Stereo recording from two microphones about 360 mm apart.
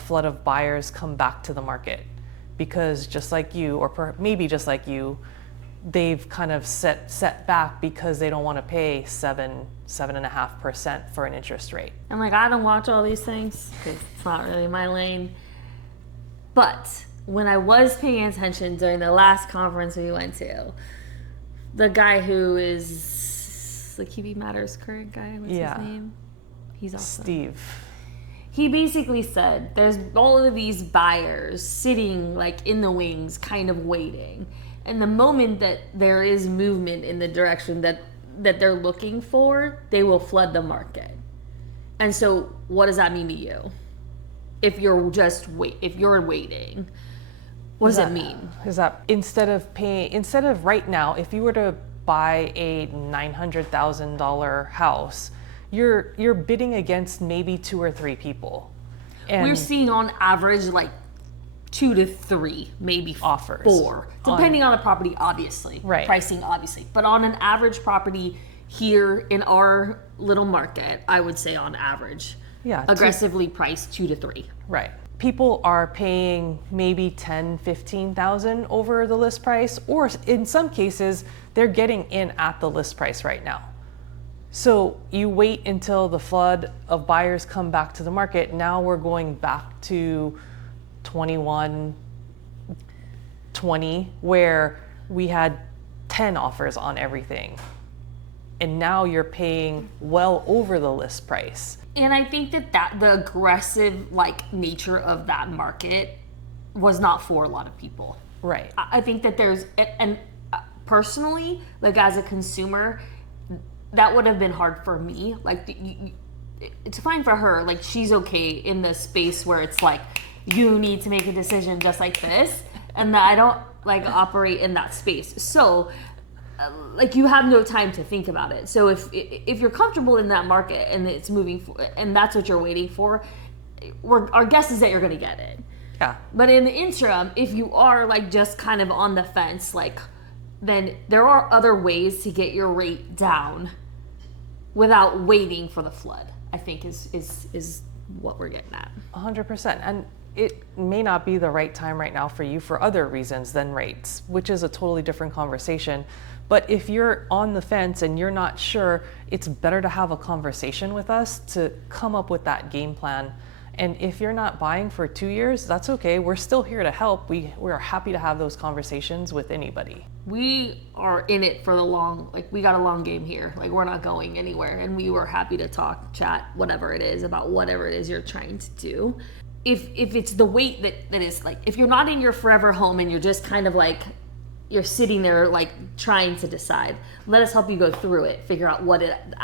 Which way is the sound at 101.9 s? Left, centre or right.
Left.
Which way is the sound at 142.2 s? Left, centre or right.
Left.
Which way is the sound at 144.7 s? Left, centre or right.
Left.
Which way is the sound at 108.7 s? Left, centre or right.
Left.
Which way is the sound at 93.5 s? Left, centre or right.
Right.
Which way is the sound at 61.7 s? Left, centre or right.
Left.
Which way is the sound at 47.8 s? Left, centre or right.
Left.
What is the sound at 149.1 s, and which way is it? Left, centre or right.
A woman's voice, right.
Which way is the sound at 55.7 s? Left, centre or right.
Right.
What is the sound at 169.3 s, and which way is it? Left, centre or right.
A woman's voice, right.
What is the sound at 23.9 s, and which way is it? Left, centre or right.
A woman's voice, left.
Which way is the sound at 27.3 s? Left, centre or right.
Right.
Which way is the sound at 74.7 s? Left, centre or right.
Right.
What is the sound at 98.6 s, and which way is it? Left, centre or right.
Speech, right.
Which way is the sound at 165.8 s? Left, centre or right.
Right.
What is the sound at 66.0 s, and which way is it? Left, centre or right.
Speech, left.